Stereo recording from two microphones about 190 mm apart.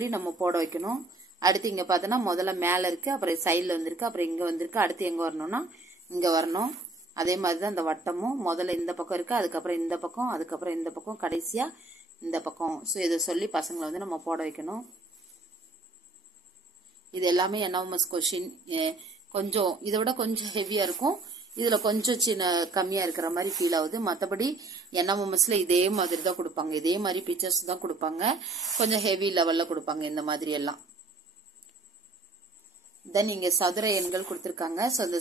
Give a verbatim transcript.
நம்ம போட வைக்கணும். அடுத்து இங்க பார்த்தோன்னா முதல்ல மேல இருக்கு, அப்புறம் சைட்ல வந்திருக்கு, அப்புறம் இங்க வந்திருக்கு. அடுத்து எங்க வரணும்னா இங்க வரணும். அதே மாதிரிதான் இந்த வட்டமும் முதல்ல இந்த பக்கம் இருக்கு, அதுக்கப்புறம் இந்த பக்கம், அதுக்கப்புறம் இந்த பக்கம், கடைசியா இந்த பக்கம். ஸோ இதை சொல்லி பசங்களை வந்து நம்ம போட வைக்கணும். இது எல்லாமே என்எம்எஸ் கொஸ்டின். கொஞ்சம் இதை விட கொஞ்சம் ஹெவியா இருக்கும், இதுல கொஞ்சம் சின்ன கம்மியா இருக்கிற மாதிரி ஃபீல் ஆகுது. மற்றபடி என்எம்எஸ்ல இதே மாதிரி தான் கொடுப்பாங்க, இதே மாதிரி பிக்சர்ஸ் தான் கொடுப்பாங்க, கொஞ்சம் ஹெவி லெவல்ல கொடுப்பாங்க இந்த மாதிரி எல்லாம். தென் இங்க சதுர எண்கள் கொடுத்திருக்காங்க. ஸோ அந்த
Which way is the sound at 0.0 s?
15° right (ahead or behind).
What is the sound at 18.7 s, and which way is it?
Speech, 30° right (ahead or behind).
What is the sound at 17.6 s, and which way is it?
Speech, 20° right (ahead or behind).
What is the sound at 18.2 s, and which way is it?
Speech, centre (ahead or behind).